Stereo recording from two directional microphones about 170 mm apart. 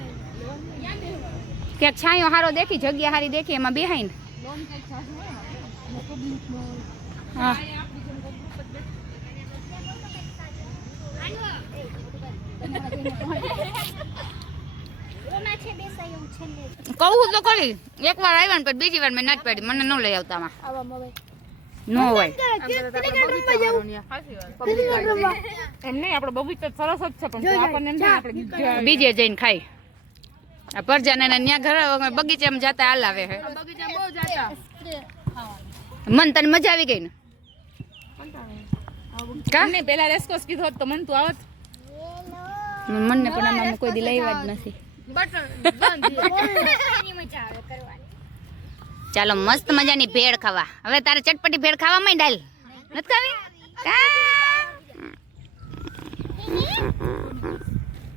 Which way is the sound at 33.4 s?
80° left.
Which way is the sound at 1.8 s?
15° left (ahead or behind).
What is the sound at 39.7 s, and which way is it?
Speech, 35° right (ahead or behind).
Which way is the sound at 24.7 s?
25° left (ahead or behind).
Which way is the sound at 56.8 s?
5° right (ahead or behind).